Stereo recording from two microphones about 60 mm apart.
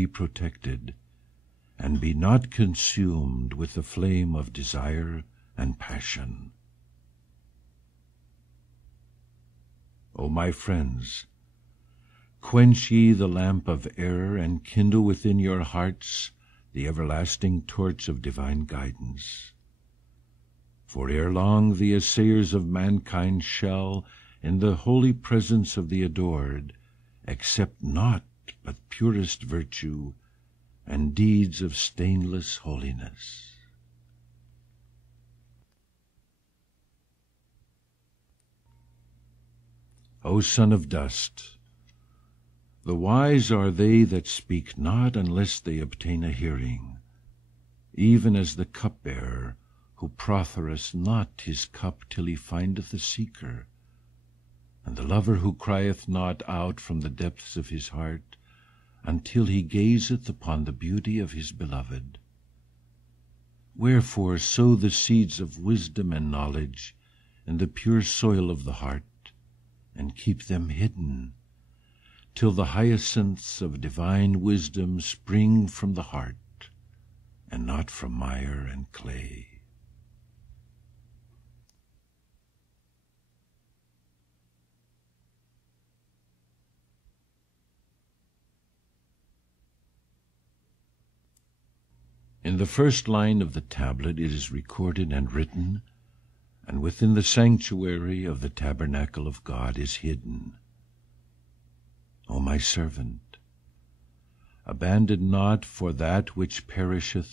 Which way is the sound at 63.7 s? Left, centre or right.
Centre.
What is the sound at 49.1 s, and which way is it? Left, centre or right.
Speech, left.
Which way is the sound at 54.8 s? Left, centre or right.
Left.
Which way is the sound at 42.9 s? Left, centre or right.
Centre.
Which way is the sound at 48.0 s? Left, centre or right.
Left.